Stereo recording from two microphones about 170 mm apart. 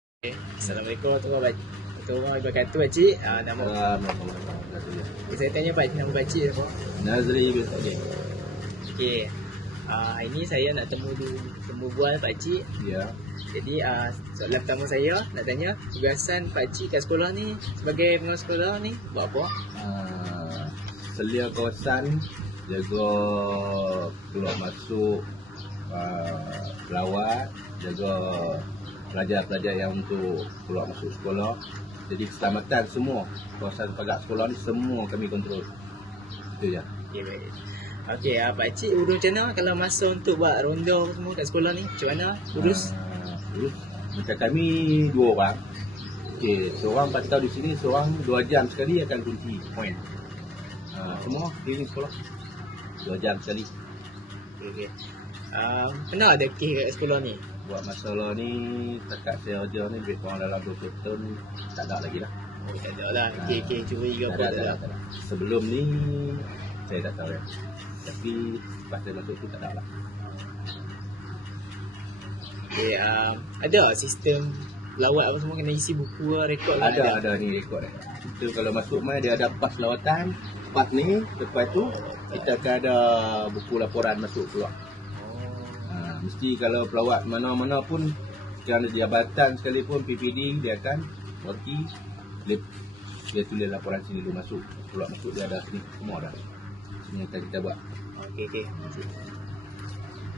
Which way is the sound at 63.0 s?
60° right (ahead or behind).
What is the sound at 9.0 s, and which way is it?
Speech, 65° right (ahead or behind).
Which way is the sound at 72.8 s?
60° right (ahead or behind).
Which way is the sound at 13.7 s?
65° right (ahead or behind).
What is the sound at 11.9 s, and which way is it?
Speech, 60° right (ahead or behind).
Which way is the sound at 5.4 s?
70° right (ahead or behind).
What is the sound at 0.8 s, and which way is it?
Speech, 65° right (ahead or behind).